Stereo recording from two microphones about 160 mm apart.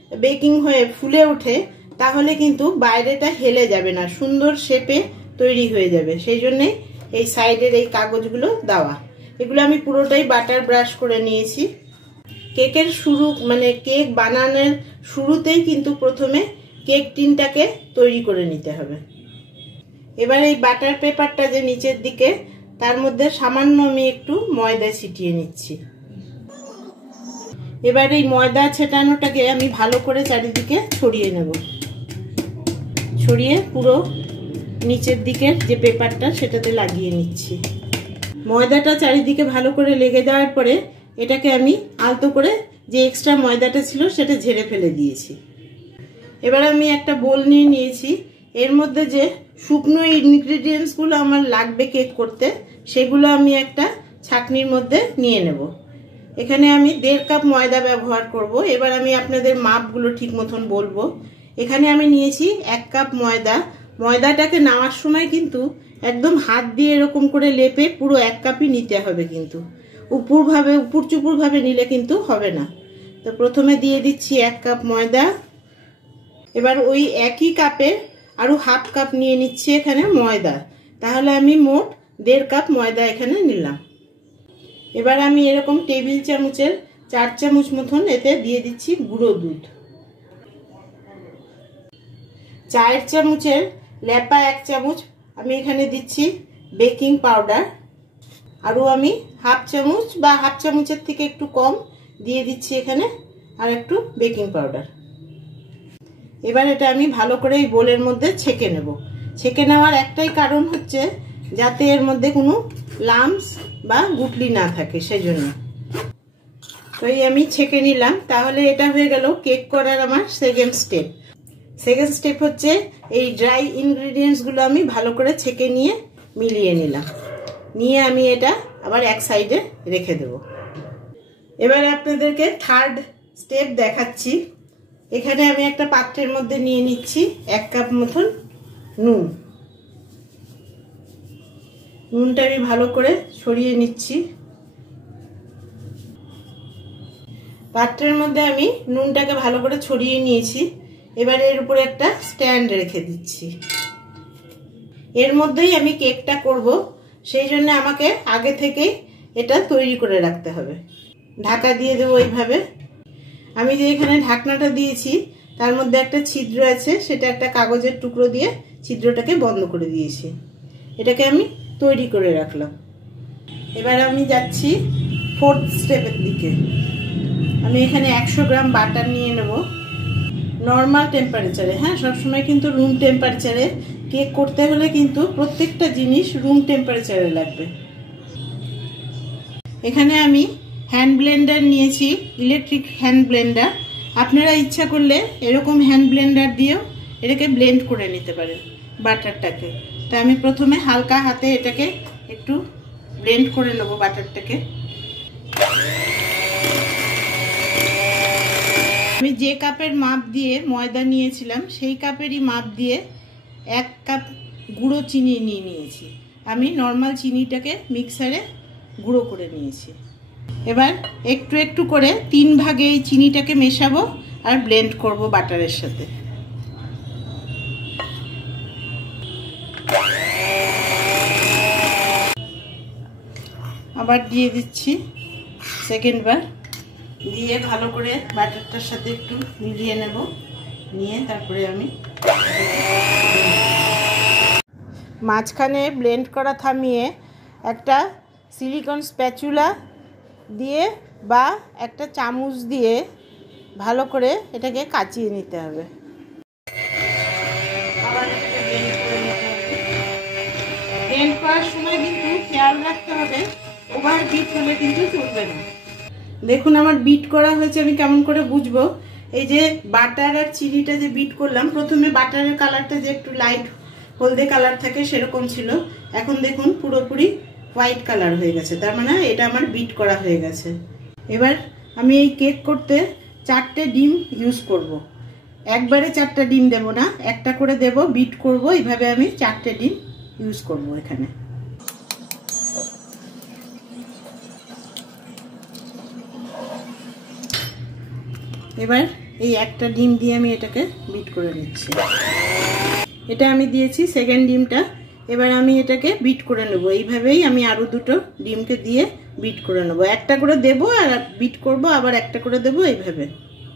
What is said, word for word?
Baking হয়ে ফুলে ওঠে তাহলে কিন্তু বাইরেটা হেলে যাবে না, সুন্দর শেপে তৈরি হয়ে যাবে। সেই জন্যে এই সাইডের এই কাগজগুলো দেওয়া। এগুলো আমি পুরোটাই বাটার ব্রাশ করে নিয়েছি। কেকের শুরু মানে কেক বানানোর শুরুতেই কিন্তু প্রথমে কেক টিনটাকে তৈরি করে নিতে হবে। এবার এই বাটার পেপারটা যে নিচের দিকে, তার মধ্যে সামান্য আমি একটু ময়দা ছিটিয়ে নিচ্ছি। এবার এই ময়দা ছেটানোটাকে আমি ভালো করে চারিদিকে ছড়িয়ে নেব। ছড়িয়ে পুরো নিচের দিকের যে পেপারটা সেটাতে লাগিয়ে নিচ্ছি। ময়দাটা চারিদিকে ভালো করে লেগে যাওয়ার পরে এটাকে আমি আলতো করে যে এক্সট্রা ময়দাটা ছিল সেটা ঝেড়ে ফেলে দিয়েছি। এবার আমি একটা বোল নিয়ে নিয়েছি। এর মধ্যে যে শুকনো ইনগ্রিডিয়েন্টসগুলো আমার লাগবে কেক করতে, সেগুলো আমি একটা ছাঁকনির মধ্যে নিয়ে নেব। এখানে আমি দেড় কাপ ময়দা ব্যবহার করব। এবার আমি আপনাদের মাপগুলো ঠিক মতন বলবো। এখানে আমি নিয়েছি এক কাপ ময়দা। ময়দাটাকে নেওয়ার সময় কিন্তু একদম হাত দিয়ে এরকম করে লেপে পুরো এক কাপই নিতে হবে, কিন্তু উপরভাবে উপর চুপুর ভাবে নিলে কিন্তু হবে না। তো প্রথমে দিয়ে দিচ্ছি এক কাপ ময়দা। এবার ওই একই কাপে আরো হাফ কাপ নিয়ে নিচ্ছি এখানে ময়দা। তাহলে আমি মোট দেড় কাপ ময়দা এখানে নিলাম। এবার আমি এরকম টেবিল চামচের চার চামচ মতন এতে দিয়ে দিচ্ছি গুঁড়ো দুধ। চায়ের চামচের ল্যাপা এক চামচ আমি এখানে দিচ্ছি বেকিং পাউডার। আরও আমি হাফ চামচ বা হাফ চামচের থেকে একটু কম দিয়ে দিচ্ছি এখানে আর একটু বেকিং পাউডার। এবার এটা আমি ভালো করে এই বোলের মধ্যে ছেঁকে নেব। ছেঁকে নেওয়ার একটাই কারণ হচ্ছে যাতে এর মধ্যে কোনো লাম্পস বা গুটলি না থাকে, সেজন্য। তো এই আমি ছেঁকে নিলাম। তাহলে এটা হয়ে গেল কেক করার আমার সেকেন্ড স্টেপ। সেকেন্ড স্টেপ হচ্ছে এই ড্রাই ইনগ্রিডিয়েন্টসগুলো আমি ভালো করে ছেঁকে নিয়ে মিলিয়ে নিলাম। নিয়ে আমি এটা আবার এক সাইডে রেখে দেব। এবার আপনাদেরকে থার্ড স্টেপ দেখাচ্ছি। এখানে আমি একটা পাত্রের মধ্যে নিয়ে নিচ্ছি এক কাপ মতন নুন। নুনটা আমি ভালো করে ছড়িয়ে নিচ্ছি। পাত্রের মধ্যে আমি নুনটাকে ভালো করে ছড়িয়ে নিয়েছি। এবার এর উপরে একটা স্ট্যান্ড রেখে দিচ্ছি। এর মধ্যেই আমি কেকটা করব, সেই জন্য আমাকে আগে থেকেই এটা তৈরি করে রাখতে হবে। ঢাকা দিয়ে দেবো এইভাবে। আমি যে এখানে ঢাকনাটা দিয়েছি তার মধ্যে একটা ছিদ্র আছে, সেটা একটা কাগজের টুকরো দিয়ে ছিদ্রটাকে বন্ধ করে দিয়েছি। এটাকে আমি তৈরি করে রাখলাম। এবার আমি যাচ্ছি ফোর্থ স্টেপের দিকে। আমি এখানে একশো গ্রাম বাটার নিয়ে নেব নর্মাল টেম্পারেচারে। হ্যাঁ, সবসময় কিন্তু রুম টেম্পারেচারে কেক করতে হলে কিন্তু প্রত্যেকটা জিনিস রুম টেম্পারেচারে লাগবে। এখানে আমি হ্যান্ড ব্লেন্ডার নিয়েছি, ইলেকট্রিক হ্যান্ড ব্লেন্ডার। আপনারা ইচ্ছা করলে এরকম হ্যান্ড ব্লেন্ডার দিয়েও এটাকে ব্লেন্ড করে নিতে পারেন বাটারটাকে। তা আমি প্রথমে হালকা হাতে এটাকে একটু ব্লেন্ড করে নেব বাটারটাকে। আমি যে কাপের মাপ দিয়ে ময়দা নিয়েছিলাম সেই কাপেরই মাপ দিয়ে এক কাপ গুঁড়ো চিনি নিয়ে নিয়েছি। আমি নর্মাল চিনিটাকে মিক্সারে গুঁড়ো করে নিয়েছি। এবার একটু একটু করে তিন ভাগে এই চিনিটাকে মেশাবো আর ব্লেন্ড করব বাটারের সাথে। আবার দিয়ে দিচ্ছি সেকেন্ড বার, দিয়ে ভালো করে বাটারটার সাথে একটু মিলিয়ে নেব, নিয়ে তারপরে আমি মাঝখানে ব্লেন্ড করা থামিয়ে একটা সিলিকন স্প্যাচুলা দিয়ে বা একটা চামচ দিয়ে ভালো করে এটাকে কাচিয়ে নিতে হবে। ব্লেন্ড করার সময় কিন্তু খেয়াল রাখতে হবে ওভার বিট হলে কিন্তু চলবে না। দেখুন আমার বিট করা হয়েছে, আমি কেমন করে বুঝবো? এই যে বাটার আর চিনিটা যে বিট করলাম, প্রথমে বাটারের কালারটা যে একটু লাইট হলদে কালার থাকে সেরকম ছিল, এখন দেখুন পুরোপুরি হোয়াইট কালার হয়ে গেছে, তার মানে এটা আমার বিট করা হয়ে গেছে। এবার আমি এই কেক করতে চারটে ডিম ইউজ করব। একবারে চারটা ডিম দেব না, একটা করে দেব, বিট করব, এইভাবে আমি চারটে ডিম ইউজ করব এখানে। এবার এই একটা ডিম দিয়ে আমি এটাকে বিট করে নিচ্ছি। এটা আমি দিয়েছি সেকেন্ড ডিমটা। এবার আমি এটাকে বিট করে নেব। এইভাবেই আমি আরও দুটো ডিমকে দিয়ে বিট করে নেব। একটা করে দেব আর বিট করব, আবার একটা করে দেব, এইভাবে।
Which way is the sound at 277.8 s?
25° right (ahead or behind).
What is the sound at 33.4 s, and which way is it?
Speech, 35° right (ahead or behind).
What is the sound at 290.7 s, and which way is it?
A woman's voice, 25° right (ahead or behind).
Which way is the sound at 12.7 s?
30° right (ahead or behind).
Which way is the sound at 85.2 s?
35° right (ahead or behind).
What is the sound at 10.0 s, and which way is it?
A woman's voice, 30° right (ahead or behind).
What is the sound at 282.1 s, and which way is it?
A woman's voice, 25° right (ahead or behind).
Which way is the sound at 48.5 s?
30° right (ahead or behind).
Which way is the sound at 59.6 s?
25° right (ahead or behind).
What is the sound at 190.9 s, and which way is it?
A woman's voice, 55° left (ahead or behind).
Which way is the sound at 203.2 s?
75° left (ahead or behind).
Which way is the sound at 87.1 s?
35° right (ahead or behind).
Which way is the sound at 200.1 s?
70° left (ahead or behind).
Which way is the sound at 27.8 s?
35° right (ahead or behind).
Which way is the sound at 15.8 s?
30° right (ahead or behind).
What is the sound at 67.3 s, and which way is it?
A woman's voice, 30° right (ahead or behind).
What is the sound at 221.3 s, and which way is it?
A woman's voice, 55° left (ahead or behind).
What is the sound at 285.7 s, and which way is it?
A woman's voice, 25° right (ahead or behind).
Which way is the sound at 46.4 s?
25° right (ahead or behind).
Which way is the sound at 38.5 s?
40° right (ahead or behind).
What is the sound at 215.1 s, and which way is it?
A woman's voice, 60° left (ahead or behind).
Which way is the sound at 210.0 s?
55° left (ahead or behind).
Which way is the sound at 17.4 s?
30° right (ahead or behind).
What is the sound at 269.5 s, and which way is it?
A woman's voice, 25° right (ahead or behind).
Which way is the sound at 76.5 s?
30° right (ahead or behind).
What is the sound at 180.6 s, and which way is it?
A woman's voice, 30° right (ahead or behind).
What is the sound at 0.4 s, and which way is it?
A woman's voice, 30° right (ahead or behind).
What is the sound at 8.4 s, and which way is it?
A woman's voice, 30° right (ahead or behind).